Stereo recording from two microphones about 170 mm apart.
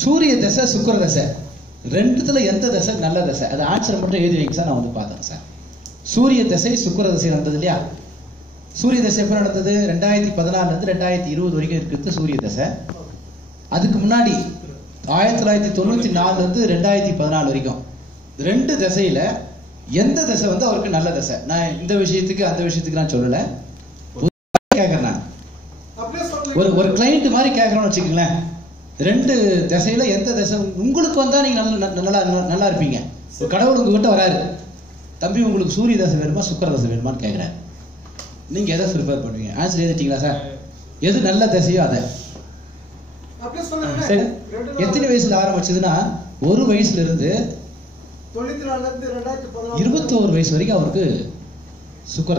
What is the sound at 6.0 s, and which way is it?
A man's voice, 55° right (ahead or behind).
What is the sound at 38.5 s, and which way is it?
A man's voice, 55° right (ahead or behind).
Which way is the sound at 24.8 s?
55° right (ahead or behind).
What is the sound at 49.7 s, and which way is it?
A man's voice, 55° right (ahead or behind).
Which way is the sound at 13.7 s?
60° right (ahead or behind).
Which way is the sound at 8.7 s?
55° right (ahead or behind).